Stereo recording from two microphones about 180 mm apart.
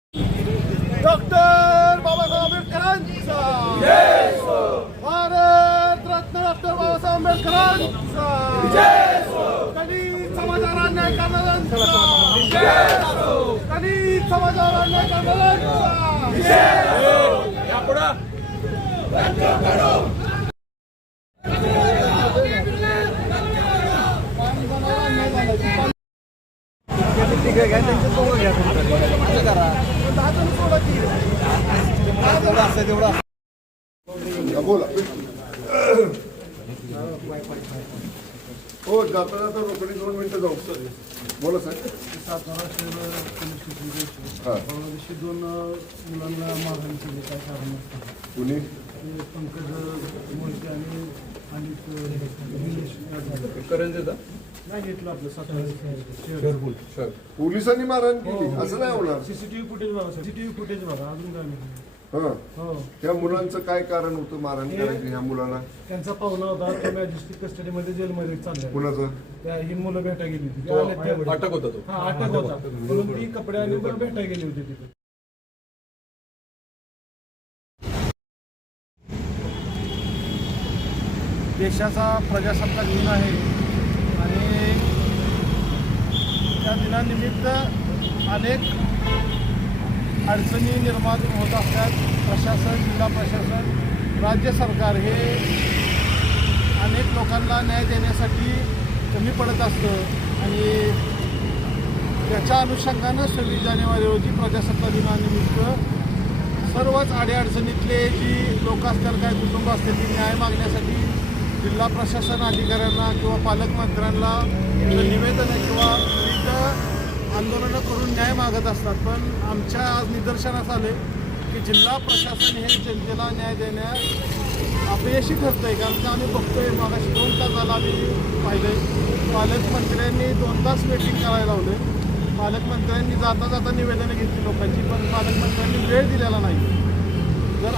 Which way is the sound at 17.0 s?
30° right (ahead or behind).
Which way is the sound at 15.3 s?
35° right (ahead or behind).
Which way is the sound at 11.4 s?
30° right (ahead or behind).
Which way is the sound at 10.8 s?
10° right (ahead or behind).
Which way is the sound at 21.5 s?
80° right.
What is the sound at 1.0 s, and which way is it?
Vehicle, 15° right (ahead or behind).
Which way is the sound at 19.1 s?
65° right (ahead or behind).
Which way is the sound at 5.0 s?
25° right (ahead or behind).